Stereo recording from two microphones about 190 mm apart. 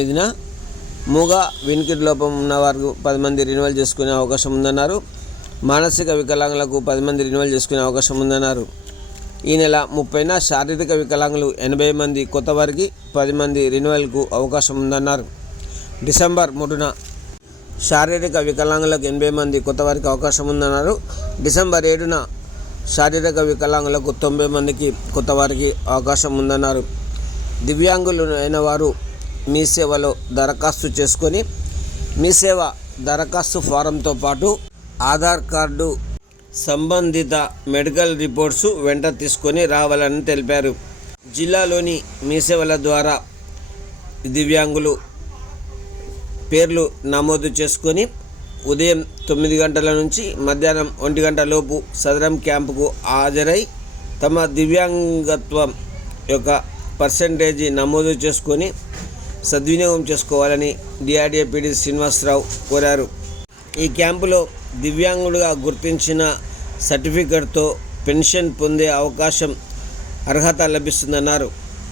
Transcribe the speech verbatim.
ఇదిన మూగ వినికిడి లోపం ఉన్న వారికి పది మంది రెన్యువల్ చేసుకునే అవకాశం ఉందన్నారు. మానసిక వికలాంగులకు పది మంది రెన్యువల్ చేసుకునే అవకాశం ఉందన్నారు. ఈ నెల ముప్పైన శారీరక వికలాంగులు ఎనభై మంది, కొత్త వారికి పది మంది రెన్యువల్కు అవకాశం ఉందన్నారు. డిసెంబర్ మూడున శారీరక వికలాంగులకు ఎనభై మంది, కొత్త వారికి అవకాశం ఉందన్నారు. డిసెంబర్ ఏడున శారీరక వికలాంగులకు తొంభై మందికి, కొత్త వారికి అవకాశం ఉందన్నారు. దివ్యాంగులు అయిన వారు మీ సేవలో దరఖాస్తు చేసుకొని మీ సేవ దరఖాస్తు ఫారంతో పాటు ఆధార్ కార్డు, సంబంధిత మెడికల్ రిపోర్ట్స్ వెంట తీసుకొని రావాలని తెలిపారు. జిల్లాలోని మీ సేవల ద్వారా దివ్యాంగులు పేర్లు నమోదు చేసుకొని ఉదయం తొమ్మిది గంటల నుంచి మధ్యాహ్నం ఒంటి గంట లోపు సదరం క్యాంపుకు హాజరై తమ దివ్యాంగత్వం యొక్క పర్సంటేజీ నమోదు చేసుకొని సద్వినియోగం చేసుకోవాలని డిఆర్డీఏ పీడీ శ్రీనివాసరావు కోరారు. ఈ క్యాంపులో దివ్యాంగులుగా గుర్తించిన సర్టిఫికెట్తో పెన్షన్ పొందే అవకాశం, అర్హత లభిస్తుందన్నారు.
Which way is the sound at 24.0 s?
20° left (ahead or behind).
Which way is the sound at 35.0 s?
15° left (ahead or behind).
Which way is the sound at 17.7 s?
15° left (ahead or behind).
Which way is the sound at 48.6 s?
30° left (ahead or behind).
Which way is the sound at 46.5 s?
35° left (ahead or behind).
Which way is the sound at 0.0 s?
30° left (ahead or behind).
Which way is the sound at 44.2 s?
40° left (ahead or behind).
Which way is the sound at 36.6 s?
40° left (ahead or behind).